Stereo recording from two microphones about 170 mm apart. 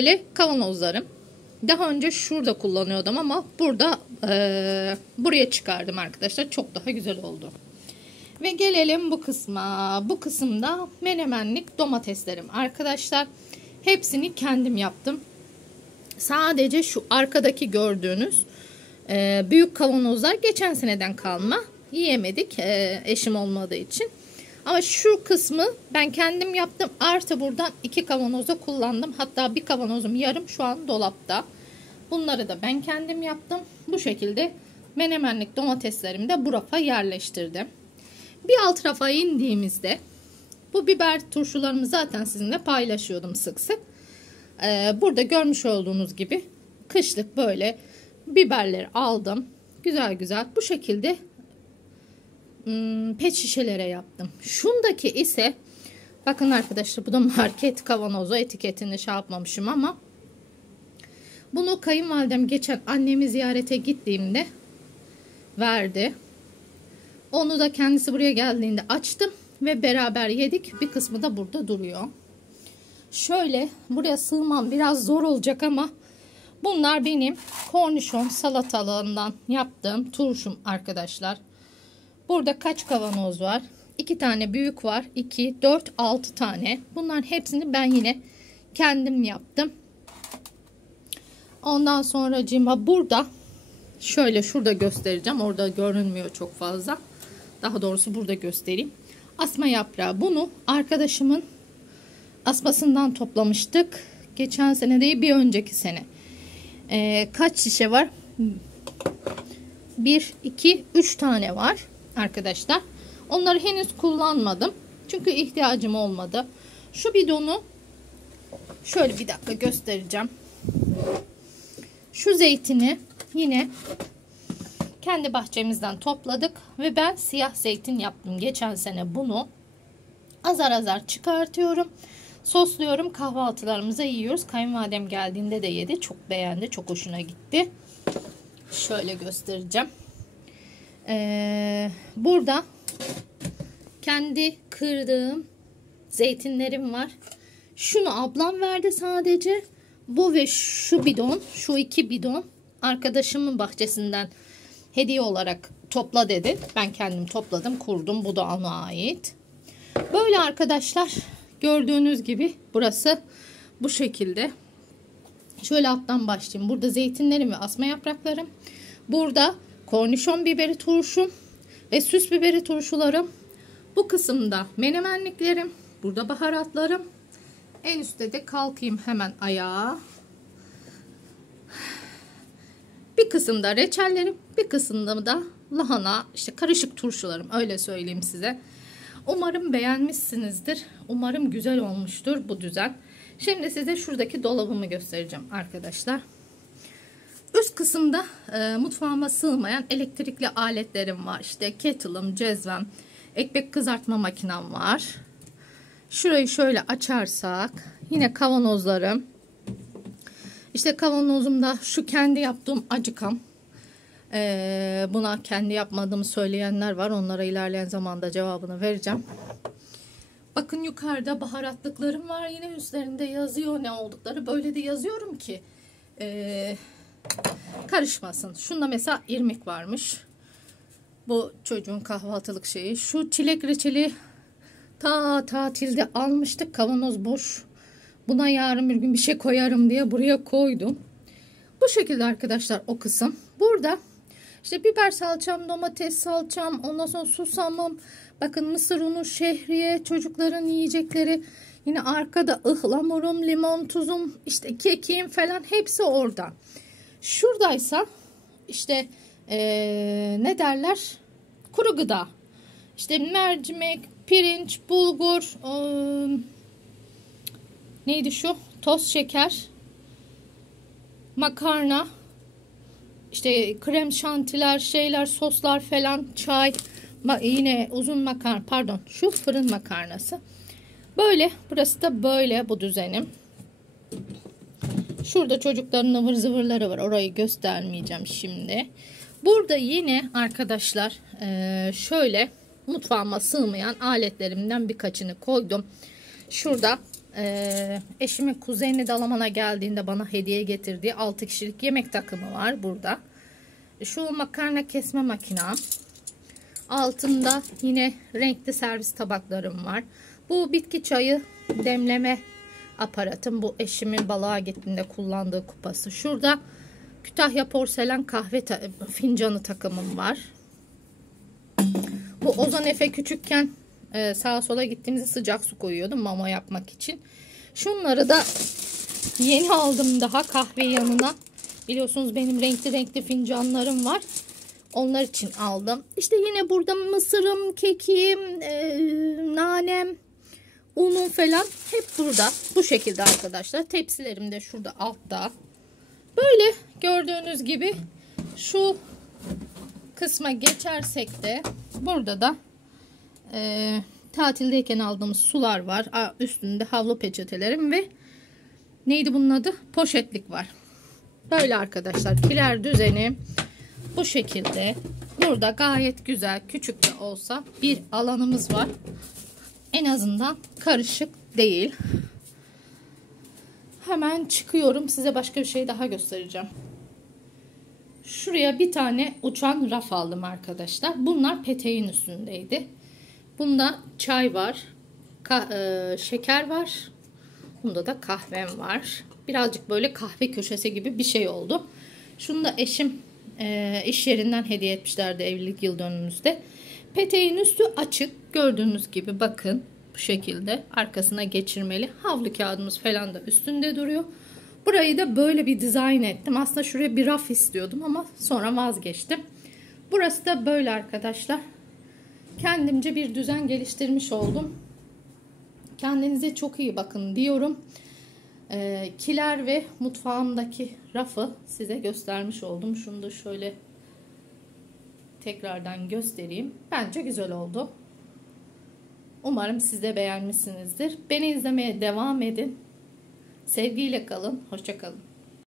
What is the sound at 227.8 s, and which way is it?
A woman's voice, 5° right (ahead or behind).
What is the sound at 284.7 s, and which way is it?
A woman's voice, 20° right (ahead or behind).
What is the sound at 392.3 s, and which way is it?
A woman's voice, centre (ahead or behind).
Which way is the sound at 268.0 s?
20° right (ahead or behind).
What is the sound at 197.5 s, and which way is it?
A woman's voice, 15° right (ahead or behind).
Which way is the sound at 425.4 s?
10° right (ahead or behind).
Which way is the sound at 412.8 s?
15° right (ahead or behind).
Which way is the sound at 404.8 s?
20° right (ahead or behind).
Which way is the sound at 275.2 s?
20° right (ahead or behind).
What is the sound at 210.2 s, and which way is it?
Speech, 15° right (ahead or behind).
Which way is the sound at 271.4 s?
20° right (ahead or behind).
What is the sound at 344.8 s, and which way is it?
Speech, 25° right (ahead or behind).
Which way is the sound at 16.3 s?
Centre (ahead or behind).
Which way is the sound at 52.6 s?
Centre (ahead or behind).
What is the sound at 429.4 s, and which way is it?
A woman's voice, 10° right (ahead or behind).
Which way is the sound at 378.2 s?
15° right (ahead or behind).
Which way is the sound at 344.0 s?
10° right (ahead or behind).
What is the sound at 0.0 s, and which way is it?
A woman's voice, 5° right (ahead or behind).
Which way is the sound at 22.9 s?
5° left (ahead or behind).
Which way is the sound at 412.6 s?
10° right (ahead or behind).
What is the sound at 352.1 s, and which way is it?
A woman's voice, 10° right (ahead or behind).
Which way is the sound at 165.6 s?
5° left (ahead or behind).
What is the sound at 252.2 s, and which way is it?
A woman's voice, 10° right (ahead or behind).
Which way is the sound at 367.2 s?
25° right (ahead or behind).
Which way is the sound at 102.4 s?
5° right (ahead or behind).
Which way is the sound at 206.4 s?
15° right (ahead or behind).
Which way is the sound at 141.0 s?
10° right (ahead or behind).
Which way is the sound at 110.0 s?
10° right (ahead or behind).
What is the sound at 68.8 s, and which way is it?
A woman's voice, 10° left (ahead or behind).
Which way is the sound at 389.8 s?
10° right (ahead or behind).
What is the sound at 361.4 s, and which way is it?
Speech, 25° right (ahead or behind).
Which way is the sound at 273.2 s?
20° right (ahead or behind).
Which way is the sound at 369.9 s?
35° right (ahead or behind).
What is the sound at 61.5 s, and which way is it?
A woman's voice, 10° left (ahead or behind).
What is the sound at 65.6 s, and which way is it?
A woman's voice, 5° left (ahead or behind).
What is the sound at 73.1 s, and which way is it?
A woman's voice, 15° left (ahead or behind).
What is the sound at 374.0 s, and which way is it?
A woman's voice, 15° right (ahead or behind).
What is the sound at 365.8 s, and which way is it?
A woman's voice, 20° right (ahead or behind).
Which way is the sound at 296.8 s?
20° right (ahead or behind).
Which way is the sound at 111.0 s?
20° right (ahead or behind).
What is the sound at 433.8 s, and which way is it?
A woman's voice, 10° right (ahead or behind).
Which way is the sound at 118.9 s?
10° right (ahead or behind).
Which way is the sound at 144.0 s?
5° left (ahead or behind).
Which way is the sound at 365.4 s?
45° right (ahead or behind).